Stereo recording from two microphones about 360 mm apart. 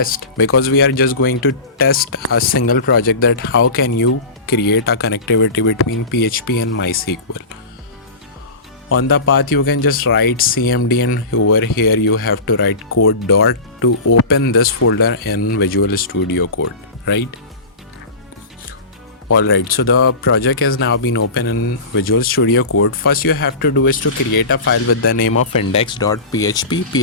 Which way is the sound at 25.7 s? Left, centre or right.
Centre.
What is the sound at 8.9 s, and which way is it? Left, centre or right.
Speech, left.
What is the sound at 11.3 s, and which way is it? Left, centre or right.
Speech, left.